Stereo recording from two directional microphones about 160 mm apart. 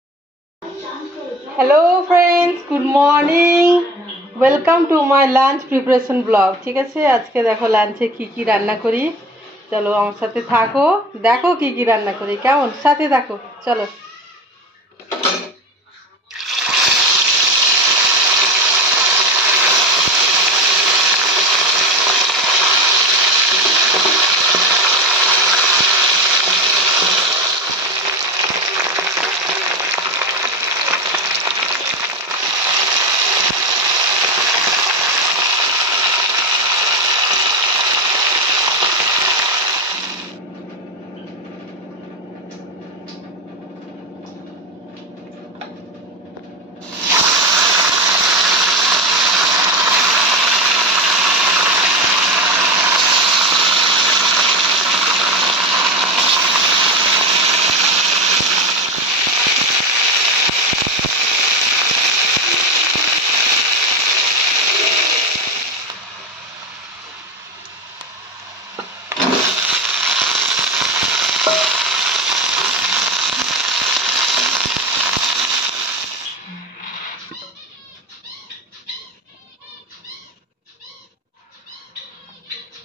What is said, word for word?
Hello friends, good morning, welcome to my lunch preparation blog. ठीक है, आज के देखो लांचे की की रान्ना करी। चलो आमार साथे थाको, देखो की की रान्ना करी, केमन साथे थाको। चलो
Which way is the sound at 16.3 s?
Centre (ahead or behind).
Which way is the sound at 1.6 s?
15° right (ahead or behind).